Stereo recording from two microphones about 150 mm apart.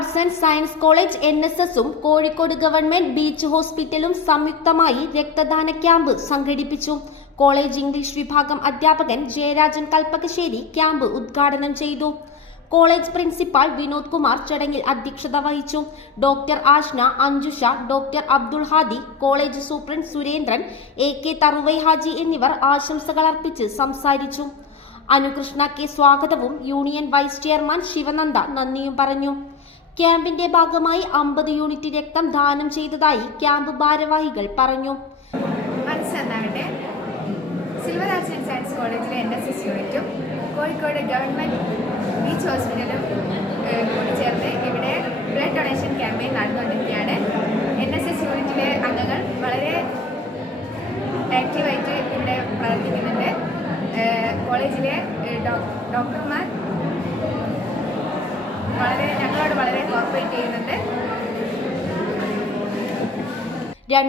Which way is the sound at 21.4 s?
45° left (ahead or behind).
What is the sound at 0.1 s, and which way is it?
A woman's voice, 45° left (ahead or behind).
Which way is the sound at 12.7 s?
35° left (ahead or behind).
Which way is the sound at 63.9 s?
40° left (ahead or behind).